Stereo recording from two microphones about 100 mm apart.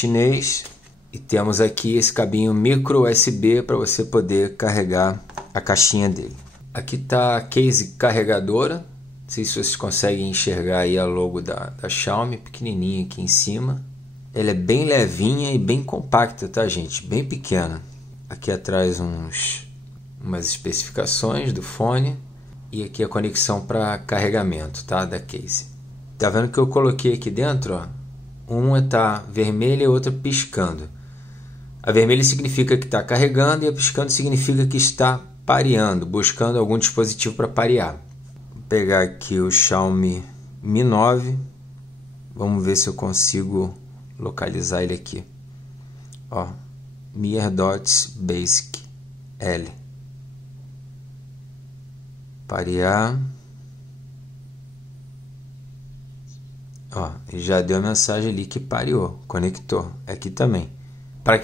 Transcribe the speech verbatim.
chinês. E temos aqui esse cabinho micro U S B para você poder carregar a caixinha dele. Aqui está a case carregadora. Não sei se vocês conseguem enxergar aí a logo da, da Xiaomi, pequenininha aqui em cima. Ela é bem levinha e bem compacta, tá, gente? Bem pequena. Aqui atrás uns, umas especificações do fone. E aqui a conexão para carregamento, tá, da case. Tá vendo que eu coloquei aqui dentro, ó? Uma está vermelha e a outra piscando. A vermelha significa que está carregando e a piscando significa que está pareando, buscando algum dispositivo para parear. Vou pegar aqui o Xiaomi Mi nove. Vamos ver se eu consigo localizar ele aqui. Ó, Mi AirDots Basic L. Parear. Ó, já deu a mensagem ali que pareou, conectou. Aqui também.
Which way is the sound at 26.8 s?
15° left (ahead or behind).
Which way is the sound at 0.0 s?
25° left (ahead or behind).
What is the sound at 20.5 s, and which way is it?
Speech, 15° left (ahead or behind).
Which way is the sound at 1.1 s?
20° left (ahead or behind).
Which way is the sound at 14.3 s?
30° left (ahead or behind).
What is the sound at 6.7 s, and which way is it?
Speech, 20° left (ahead or behind).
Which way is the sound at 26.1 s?
35° left (ahead or behind).